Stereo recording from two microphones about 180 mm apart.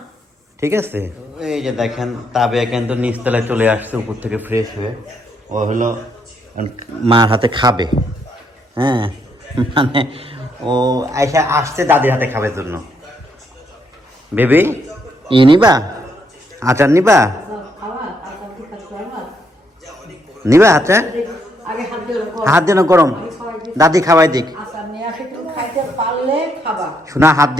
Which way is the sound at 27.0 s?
15° right (ahead or behind).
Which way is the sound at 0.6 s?
15° right (ahead or behind).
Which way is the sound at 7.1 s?
30° right (ahead or behind).